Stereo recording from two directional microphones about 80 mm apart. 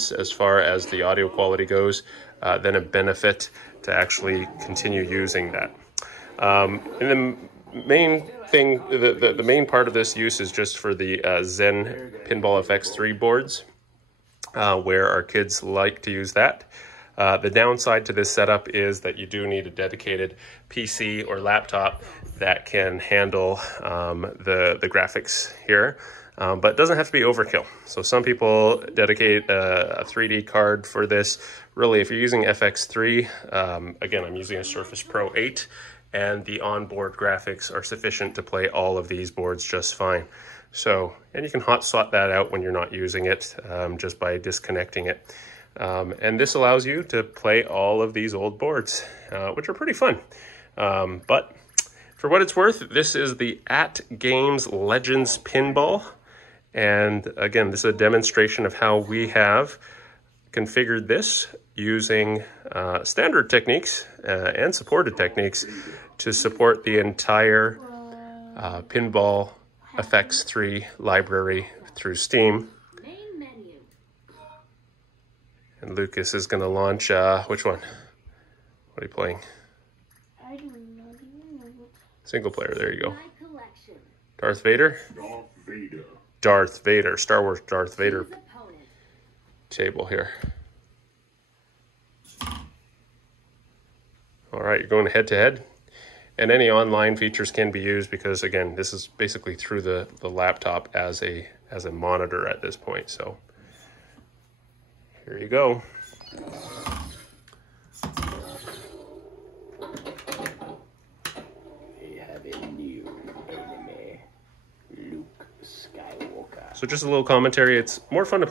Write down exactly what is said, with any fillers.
as far as the audio quality goes, uh, then a benefit to actually continue using that. Um, and the main thing, the, the, the main part of this use is just for the uh, Zen Pinball F X three boards, uh, where our kids like to use that. Uh, the downside to this setup is that you do need a dedicated P C or laptop that can handle um, the, the graphics here, um, but it doesn't have to be overkill. So some people dedicate a, a three D card for this. Really, if you're using F X three, um, again, I'm using a Surface Pro eight, and the onboard graphics are sufficient to play all of these boards just fine. So, and you can hot swap that out when you're not using it, um, just by disconnecting it. Um, and this allows you to play all of these old boards, uh, which are pretty fun. Um, but for what it's worth, this is the At Games Legends Pinball. And again, this is a demonstration of how we have configured this using uh, standard techniques uh, and supported techniques to support the entire uh, Pinball F X three library through Steam. And Lucas is going to launch, uh, which one? What are you playing? I do not even know. Single player, there you go. Darth Vader? Darth Vader. Darth Vader, Star Wars Darth Vader table here. All right, you're going head to head. And any online features can be used because, again, this is basically through the, the laptop as a, as a monitor at this point, so. Here you go. We have a new enemy, Luke Skywalker. So just a little commentary. It's more fun to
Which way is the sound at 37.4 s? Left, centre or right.
Right.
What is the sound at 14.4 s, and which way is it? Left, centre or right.
Speech, right.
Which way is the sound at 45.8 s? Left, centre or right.
Right.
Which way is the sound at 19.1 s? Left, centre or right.
Centre.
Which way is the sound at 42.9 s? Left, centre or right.
Right.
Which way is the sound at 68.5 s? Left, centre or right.
Right.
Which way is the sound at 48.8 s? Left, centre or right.
Right.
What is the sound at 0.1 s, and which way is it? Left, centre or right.
Speech, right.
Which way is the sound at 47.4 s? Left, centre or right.
Right.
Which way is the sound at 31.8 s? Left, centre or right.
Right.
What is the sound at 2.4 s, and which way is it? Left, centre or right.
Speech, right.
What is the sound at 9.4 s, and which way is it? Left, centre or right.
Speech, right.